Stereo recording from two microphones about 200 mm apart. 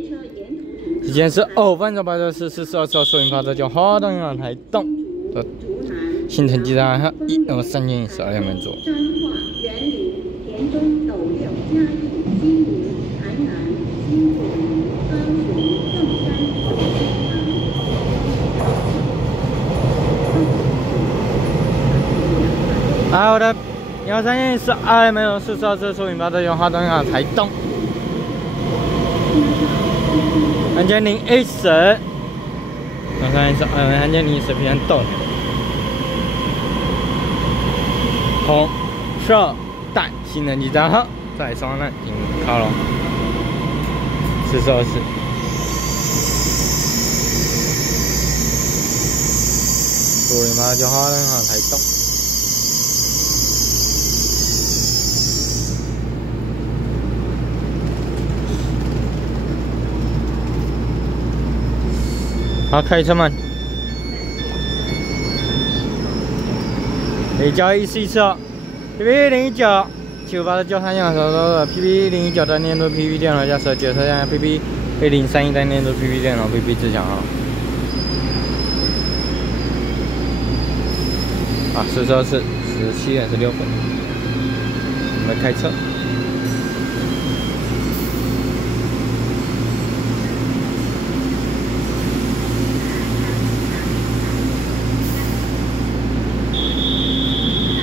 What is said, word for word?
时间是五分钟，八月四四十二号，收银发车就花东阳台东的新城机站和一二三点十二点左右。彰化、园林、田中、斗六、嘉义、西宁、台南、新竹、高雄、凤山、九江、好的，一二三点十二点四十二号，收银发车就花东阳台东。 安监零 A 神，马上一首，嗯，安监零水平动，红色带新人机站号在双岸停靠拢，四十二次。所以嘛，就花东阳台东。 好，开车门。北交一四一四 ，P P 零一九，七五八的交叉样手的 P P 零一九单年度 P P 电脑加手机车辆 P P 一零三一单年度 P P 电脑 P P 自强号。啊，四十二次，十七点十六分，我们开车。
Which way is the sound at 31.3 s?
Centre (ahead or behind).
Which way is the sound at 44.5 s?
15° left (ahead or behind).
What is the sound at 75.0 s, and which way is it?
Speech, centre (ahead or behind).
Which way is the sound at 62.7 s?
Centre (ahead or behind).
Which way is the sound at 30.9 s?
10° right (ahead or behind).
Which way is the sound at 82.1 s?
5° right (ahead or behind).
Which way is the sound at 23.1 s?
10° right (ahead or behind).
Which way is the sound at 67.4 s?
15° right (ahead or behind).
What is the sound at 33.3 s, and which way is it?
Speech, 30° left (ahead or behind).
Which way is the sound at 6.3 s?
30° right (ahead or behind).